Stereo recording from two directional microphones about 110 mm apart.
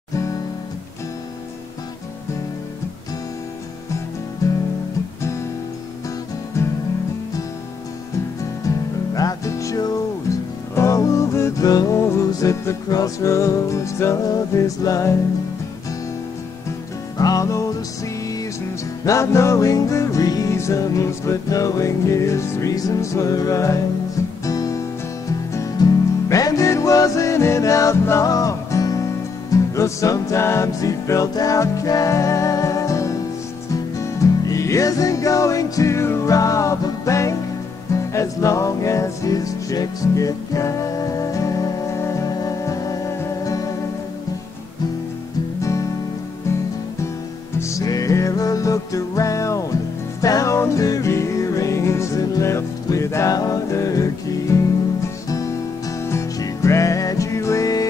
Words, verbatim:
Over those at the crossroads of his life, to follow the seasons, not knowing the reasons, but knowing his reasons were right. Bandit wasn't an outlaw, though sometimes he felt outcast. He isn't going to rob a bank as long as his checks get cashed. Sarah looked around, found her earrings, and left without her keys. She graduated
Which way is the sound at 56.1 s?
25° left (ahead or behind).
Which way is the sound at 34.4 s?
30° left (ahead or behind).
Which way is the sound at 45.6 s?
30° left (ahead or behind).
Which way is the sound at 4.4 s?
30° left (ahead or behind).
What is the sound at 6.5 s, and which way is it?
Music, 25° left (ahead or behind).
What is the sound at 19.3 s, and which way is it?
Music, 25° left (ahead or behind).